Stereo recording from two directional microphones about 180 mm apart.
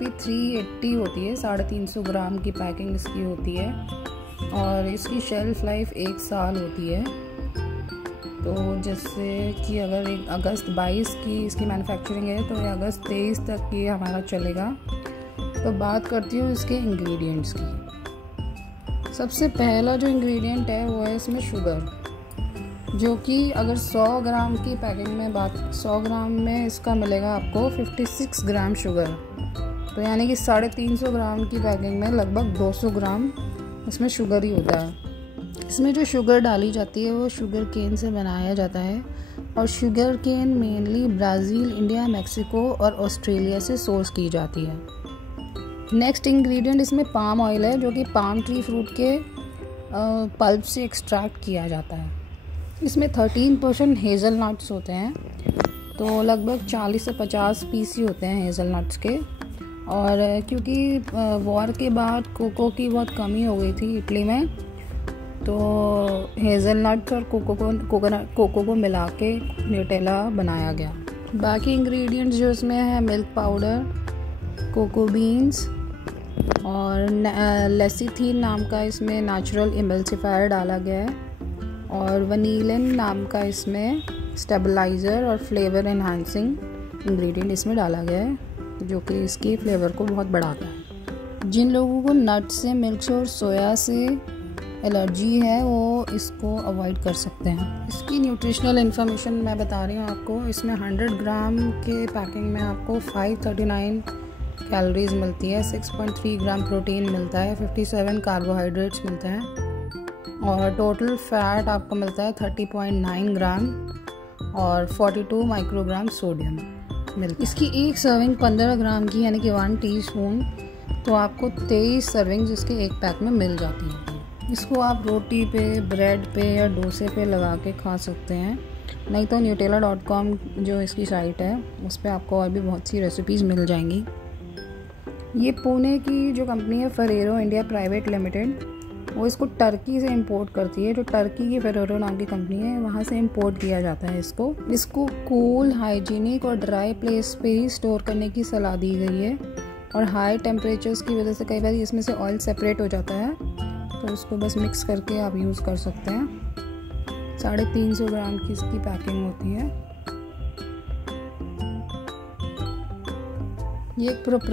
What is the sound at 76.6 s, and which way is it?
A woman's voice, 25° left (ahead or behind).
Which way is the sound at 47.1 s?
20° left (ahead or behind).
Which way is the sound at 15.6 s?
20° left (ahead or behind).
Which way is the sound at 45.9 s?
25° left (ahead or behind).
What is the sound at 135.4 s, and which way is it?
A woman's voice, 10° left (ahead or behind).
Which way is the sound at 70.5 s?
15° left (ahead or behind).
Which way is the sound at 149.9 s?
25° left (ahead or behind).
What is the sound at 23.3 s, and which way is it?
Speech, 25° left (ahead or behind).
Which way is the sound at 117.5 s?
30° left (ahead or behind).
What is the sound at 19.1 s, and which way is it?
Speech, 25° left (ahead or behind).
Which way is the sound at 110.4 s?
15° left (ahead or behind).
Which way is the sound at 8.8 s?
15° left (ahead or behind).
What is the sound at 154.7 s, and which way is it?
A woman's voice, 20° left (ahead or behind).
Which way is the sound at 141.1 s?
15° left (ahead or behind).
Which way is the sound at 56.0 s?
15° left (ahead or behind).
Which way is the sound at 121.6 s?
25° left (ahead or behind).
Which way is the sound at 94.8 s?
20° left (ahead or behind).